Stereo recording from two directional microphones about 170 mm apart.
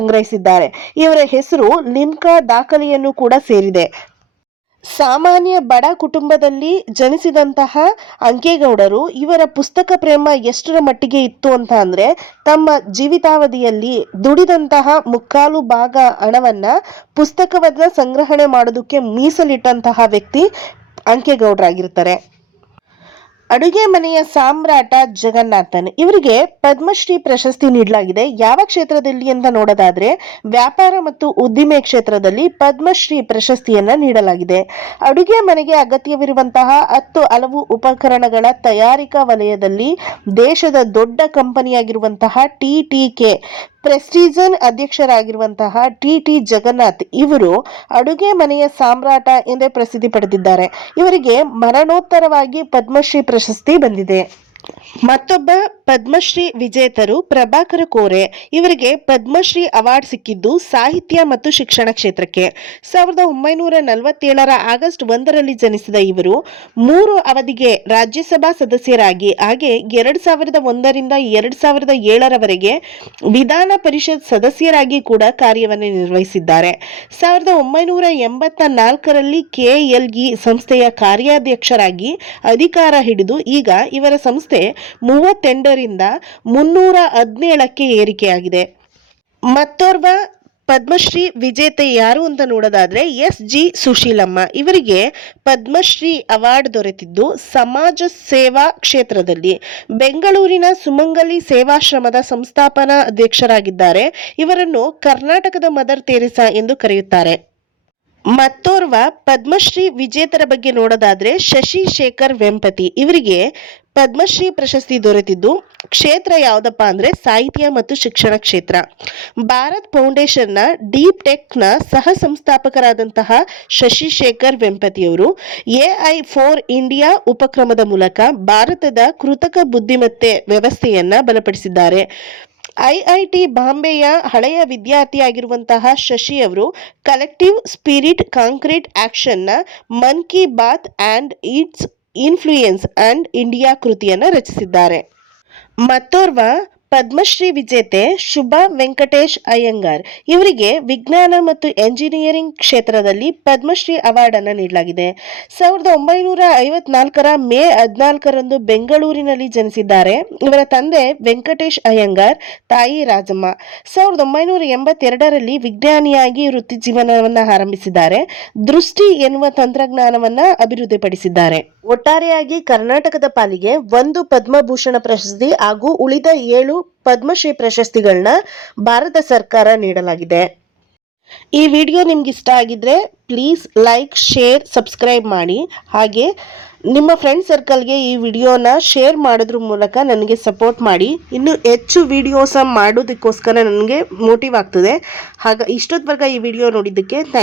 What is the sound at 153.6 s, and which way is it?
A woman's voice, 40° right (ahead or behind).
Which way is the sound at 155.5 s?
35° right (ahead or behind).